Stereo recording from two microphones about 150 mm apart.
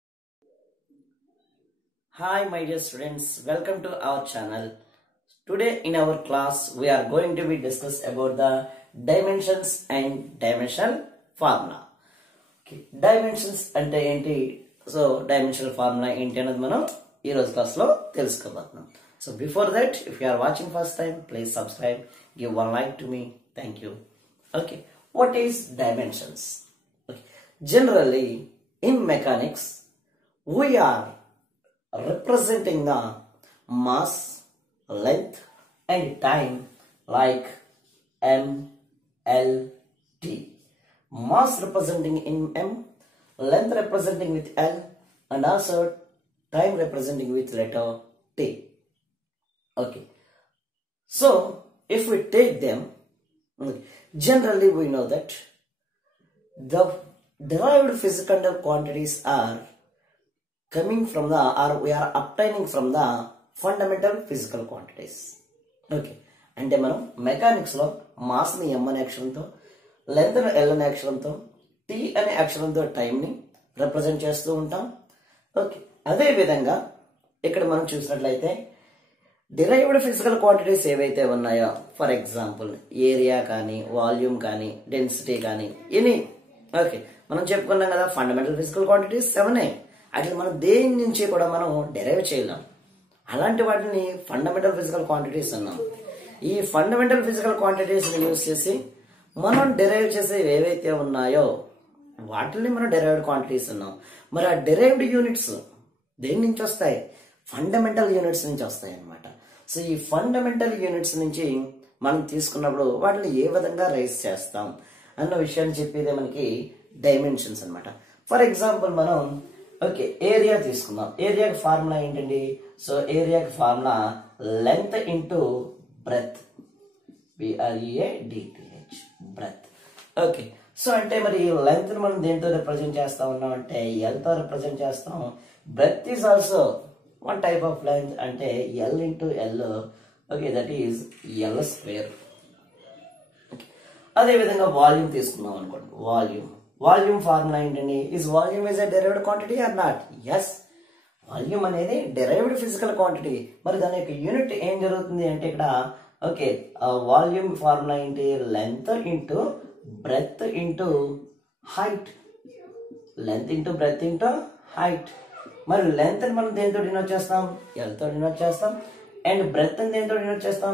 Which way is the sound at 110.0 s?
10° right (ahead or behind).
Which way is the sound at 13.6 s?
10° right (ahead or behind).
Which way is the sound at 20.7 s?
10° right (ahead or behind).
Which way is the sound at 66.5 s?
15° right (ahead or behind).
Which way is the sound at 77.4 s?
10° right (ahead or behind).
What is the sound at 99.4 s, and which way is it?
Speech, 10° right (ahead or behind).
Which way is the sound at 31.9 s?
15° right (ahead or behind).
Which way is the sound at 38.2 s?
10° right (ahead or behind).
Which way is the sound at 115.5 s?
10° right (ahead or behind).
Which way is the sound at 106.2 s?
10° right (ahead or behind).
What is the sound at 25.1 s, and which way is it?
A woman's voice, 10° right (ahead or behind).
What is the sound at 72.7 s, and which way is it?
Speech, 20° right (ahead or behind).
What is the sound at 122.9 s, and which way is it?
Speech, centre (ahead or behind).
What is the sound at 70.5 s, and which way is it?
Speech, 20° right (ahead or behind).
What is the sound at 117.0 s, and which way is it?
Speech, 20° right (ahead or behind).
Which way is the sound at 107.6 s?
15° right (ahead or behind).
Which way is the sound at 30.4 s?
20° right (ahead or behind).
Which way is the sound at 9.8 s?
10° right (ahead or behind).